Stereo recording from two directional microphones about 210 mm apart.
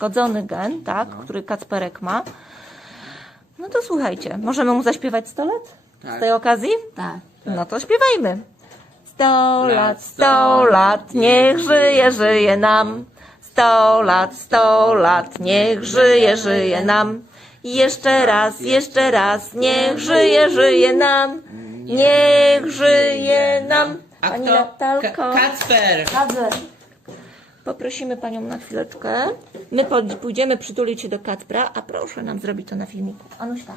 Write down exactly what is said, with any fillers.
wrodzony gen, tak, no. który Kacperek ma. No to słuchajcie, możemy mu zaśpiewać sto lat? Tak. Z tej okazji? Tak. No to śpiewajmy. Sto lat, sto lat, niech żyje, żyje nam. Sto lat, sto lat, niech żyje, żyje nam. Jeszcze raz, jeszcze raz, niech żyje, żyje nam. Niech żyje nam. Pani Natalko. Kacper. Kacper. Poprosimy panią na chwileczkę. My pójdziemy przytulić się do Kacpra, a proszę nam zrobić to na filmiku. Anuśka.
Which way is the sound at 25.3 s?
45° right (ahead or behind).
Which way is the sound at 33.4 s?
20° right (ahead or behind).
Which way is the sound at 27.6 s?
Centre (ahead or behind).